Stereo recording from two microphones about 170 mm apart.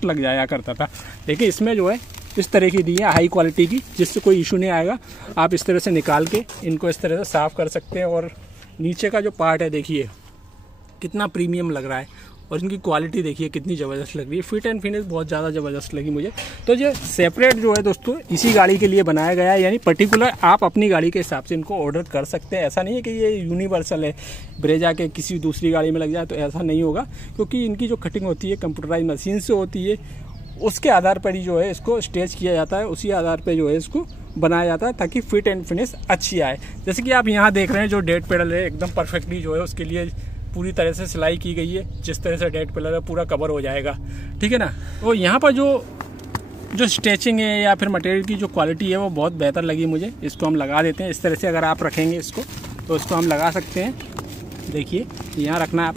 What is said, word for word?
लग जाया करता था। देखिए इसमें जो है इस तरह की दी है हाई क्वालिटी की, जिससे कोई इशू नहीं आएगा। आप इस तरह से निकाल के इनको इस तरह से साफ़ कर सकते हैं। और नीचे का जो पार्ट है देखिए कितना प्रीमियम लग रहा है, और इनकी क्वालिटी देखिए कितनी ज़बरदस्त लग रही है। फिट एंड फिनिश बहुत ज़्यादा ज़बरदस्त लगी मुझे। तो ये सेपरेट जो है दोस्तों इसी गाड़ी के लिए बनाया गया है, यानी पर्टिकुलर आप अपनी गाड़ी के हिसाब से इनको ऑर्डर कर सकते हैं। ऐसा नहीं है कि ये यूनिवर्सल है, ब्रेजा के किसी दूसरी गाड़ी में लग जाए तो ऐसा नहीं होगा, क्योंकि इनकी जो कटिंग होती है कंप्यूटराइज मशीन से होती है, उसके आधार पर ही जो है इसको स्टेच किया जाता है, उसी आधार पर जो है इसको बनाया जाता है ताकि फिट एंड फिनिश अच्छी आए। जैसे कि आप यहाँ देख रहे हैं जो डेड पेडल है एकदम परफेक्टली जो है उसके लिए पूरी तरह से सिलाई की गई है। जिस तरह से डेड पेडल है पूरा कवर हो जाएगा, ठीक है ना। तो यहाँ पर जो जो स्टेचिंग है या फिर मटेरियल की जो क्वालिटी है वो बहुत बेहतर लगी मुझे। इसको हम लगा देते हैं इस तरह से, अगर आप रखेंगे इसको तो इसको हम लगा सकते हैं। देखिए यहाँ रखना है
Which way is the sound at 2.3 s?
15° right (ahead or behind).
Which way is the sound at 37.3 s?
5° left (ahead or behind).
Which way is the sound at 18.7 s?
15° left (ahead or behind).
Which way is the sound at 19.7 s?
Centre (ahead or behind).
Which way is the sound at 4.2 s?
Centre (ahead or behind).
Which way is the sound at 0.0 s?
20° left (ahead or behind).